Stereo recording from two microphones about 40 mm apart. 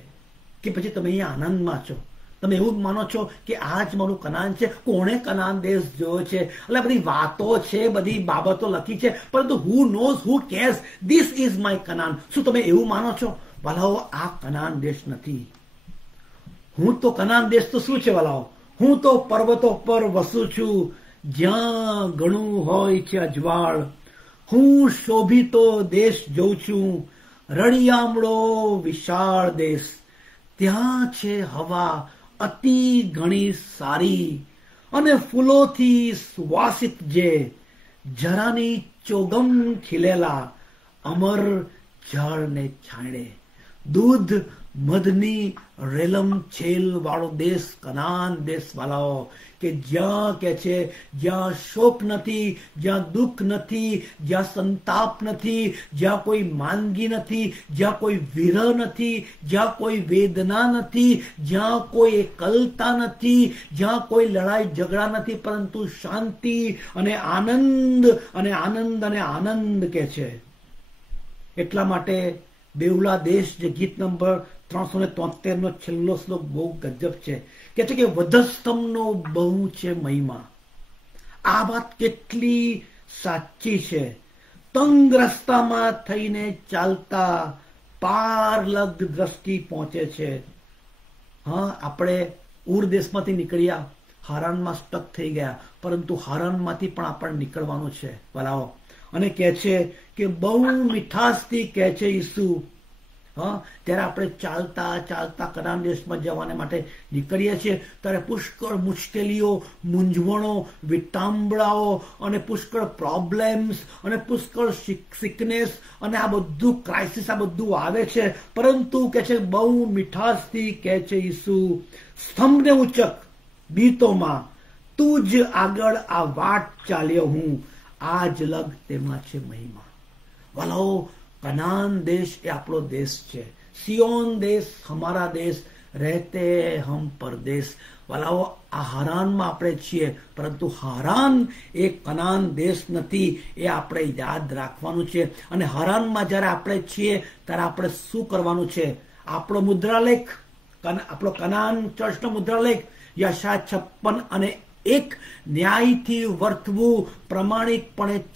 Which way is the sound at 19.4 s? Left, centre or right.
Left.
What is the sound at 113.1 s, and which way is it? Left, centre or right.
Speech, centre.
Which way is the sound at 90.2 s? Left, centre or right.
Centre.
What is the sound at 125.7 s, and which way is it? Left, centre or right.
A man's voice, centre.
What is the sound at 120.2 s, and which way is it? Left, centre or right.
Speech, left.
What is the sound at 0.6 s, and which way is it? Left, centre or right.
Speech, centre.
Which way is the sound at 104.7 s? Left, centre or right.
Centre.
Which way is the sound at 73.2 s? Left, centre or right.
Centre.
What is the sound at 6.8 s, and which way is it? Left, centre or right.
Speech, centre.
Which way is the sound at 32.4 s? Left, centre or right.
Left.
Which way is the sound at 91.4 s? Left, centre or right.
Centre.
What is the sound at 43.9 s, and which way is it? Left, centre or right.
A man's voice, centre.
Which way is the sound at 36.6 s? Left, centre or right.
Left.